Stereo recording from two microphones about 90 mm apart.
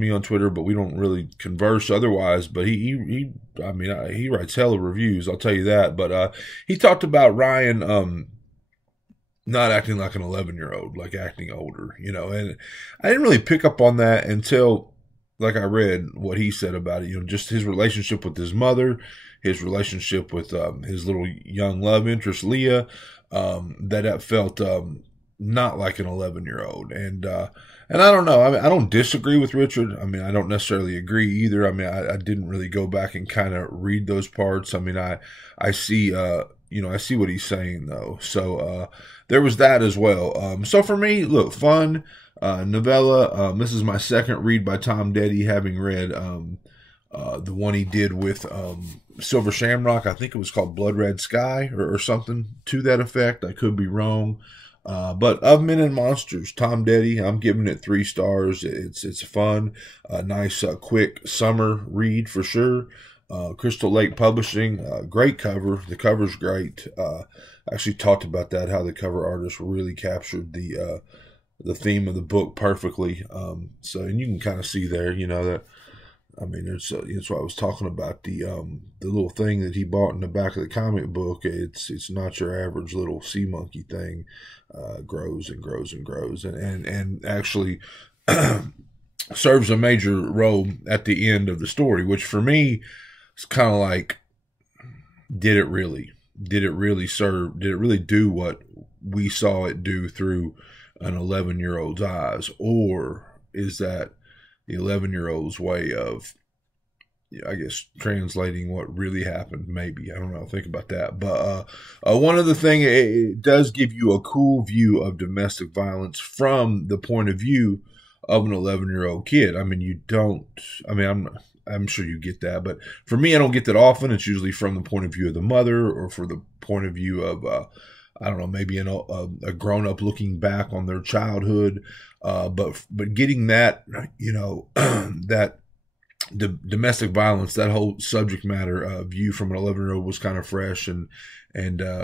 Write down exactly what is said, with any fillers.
me on Twitter, but we don't really converse otherwise. But he, he, he I mean, he writes hella reviews, I'll tell you that. But uh, he talked about Ryan um, not acting like an eleven-year-old, like acting older, you know. And I didn't really pick up on that until, like, I read what he said about it, you know, just his relationship with his mother, his relationship with um, his little young love interest, Leah, um, that it felt um, not like an eleven-year-old. And, uh, And I don't know. I mean, I don't disagree with Richard. I mean, I don't necessarily agree either. I mean, I, I didn't really go back and kind of read those parts. I mean, I, I see, uh, you know, I see what he's saying though. So, uh, there was that as well. Um, so for me, look, fun, uh, novella. Um, this is my second read by Tom Deddy, having read, um, uh, the one he did with, um, Silver Shamrock. I think it was called Blood Red Sky or, or something to that effect. I could be wrong. Uh, but Of Men and Monsters, Tom Deddy, I'm giving it three stars. It's it's fun, a nice, uh, quick summer read for sure. Uh, Crystal Lake Publishing, uh, great cover. The cover's great. Uh, actually talked about that, how the cover artist really captured the uh, the theme of the book perfectly. Um, so, and you can kind of see there, you know, that. I mean, it's uh, that's what I was talking about, the um the little thing that he bought in the back of the comic book. It's it's not your average little sea monkey thing. Uh, grows and grows and grows, and and and actually serves a major role at the end of the story, which for me is kind of like, did it really? Did it really serve? Did it really do what we saw it do through an eleven-year-old's eyes, or is that the eleven-year-old's way of, I guess, translating what really happened? Maybe. I don't know. Think about that. But uh, uh, one other thing, it, it does give you a cool view of domestic violence from the point of view of an eleven-year-old kid. I mean, you don't, I mean, I'm I'm sure you get that. But for me, I don't get that often. It's usually from the point of view of the mother, or for the point of view of, uh, I don't know, maybe an, a, a grown-up looking back on their childhood. Uh, but but getting that, you know, that, the domestic violence, that whole subject matter uh, view from an eleven-year-old was kind of fresh and and uh,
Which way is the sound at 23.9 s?
Centre (ahead or behind).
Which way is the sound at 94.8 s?
5° left (ahead or behind).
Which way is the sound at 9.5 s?
5° left (ahead or behind).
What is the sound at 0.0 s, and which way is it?
Speech, centre (ahead or behind).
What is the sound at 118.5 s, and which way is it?
Speech, 5° left (ahead or behind).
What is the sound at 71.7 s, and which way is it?
Speech, 10° right (ahead or behind).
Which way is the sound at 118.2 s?
5° left (ahead or behind).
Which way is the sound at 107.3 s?
10° left (ahead or behind).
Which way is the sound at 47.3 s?
10° left (ahead or behind).